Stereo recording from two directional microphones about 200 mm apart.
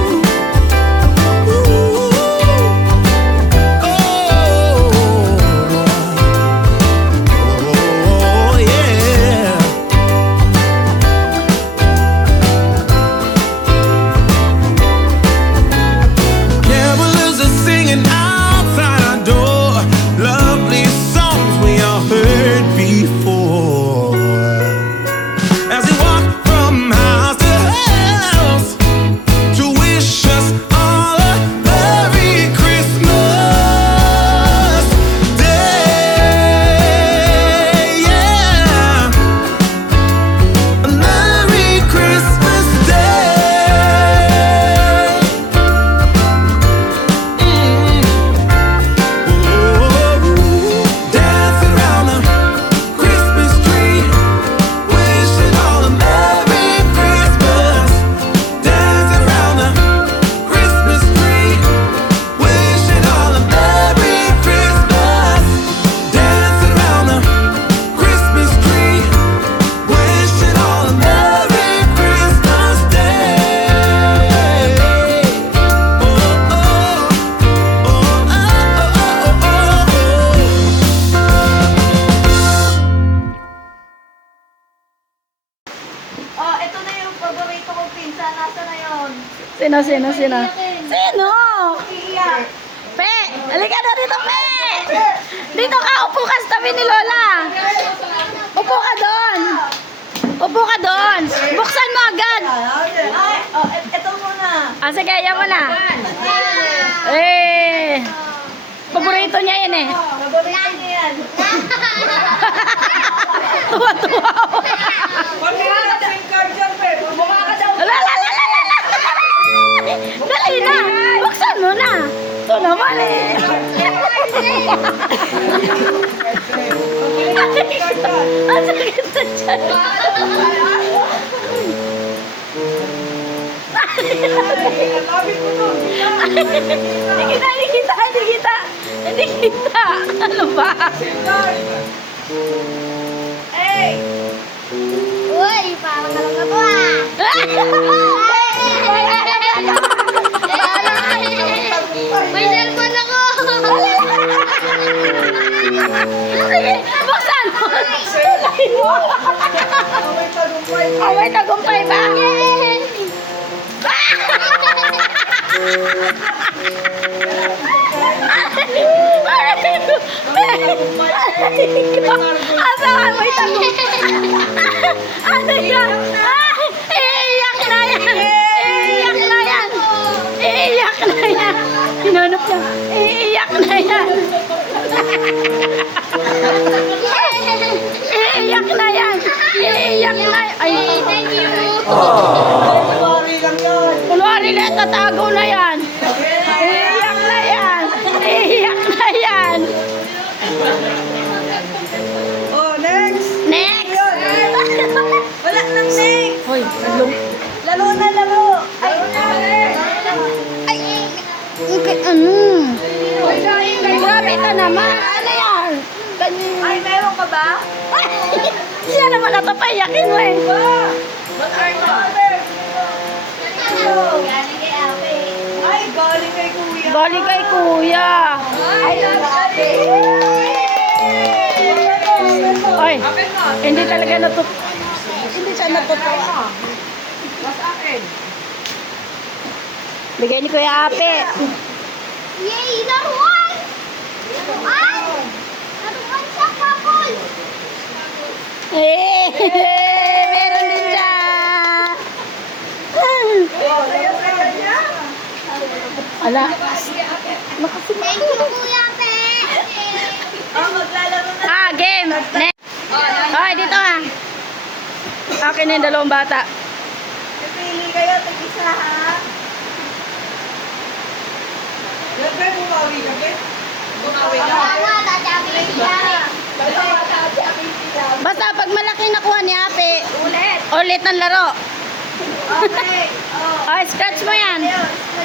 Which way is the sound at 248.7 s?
25° left (ahead or behind).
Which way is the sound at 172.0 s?
Centre (ahead or behind).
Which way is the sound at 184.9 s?
5° right (ahead or behind).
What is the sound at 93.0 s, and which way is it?
Children playing, 15° right (ahead or behind).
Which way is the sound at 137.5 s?
10° right (ahead or behind).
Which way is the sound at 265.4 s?
5° left (ahead or behind).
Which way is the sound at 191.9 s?
Centre (ahead or behind).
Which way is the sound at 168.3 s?
5° right (ahead or behind).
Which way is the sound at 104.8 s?
5° right (ahead or behind).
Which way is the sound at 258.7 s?
45° left (ahead or behind).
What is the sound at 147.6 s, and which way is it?
Music, 15° right (ahead or behind).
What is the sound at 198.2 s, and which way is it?
Children playing, 10° left (ahead or behind).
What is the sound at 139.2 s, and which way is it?
Speech, centre (ahead or behind).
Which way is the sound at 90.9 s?
25° right (ahead or behind).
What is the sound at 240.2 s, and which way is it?
Speech, 15° left (ahead or behind).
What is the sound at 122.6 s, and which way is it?
A child's voice, 5° left (ahead or behind).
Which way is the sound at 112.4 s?
Centre (ahead or behind).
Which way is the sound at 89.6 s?
Centre (ahead or behind).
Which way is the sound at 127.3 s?
Centre (ahead or behind).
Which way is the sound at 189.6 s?
10° left (ahead or behind).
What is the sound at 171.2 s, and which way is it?
A child's voice, 15° right (ahead or behind).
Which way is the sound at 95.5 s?
5° left (ahead or behind).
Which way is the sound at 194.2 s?
Centre (ahead or behind).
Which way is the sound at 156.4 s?
Centre (ahead or behind).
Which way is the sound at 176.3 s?
10° left (ahead or behind).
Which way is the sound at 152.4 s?
5° left (ahead or behind).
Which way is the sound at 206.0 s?
45° right (ahead or behind).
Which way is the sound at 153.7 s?
15° right (ahead or behind).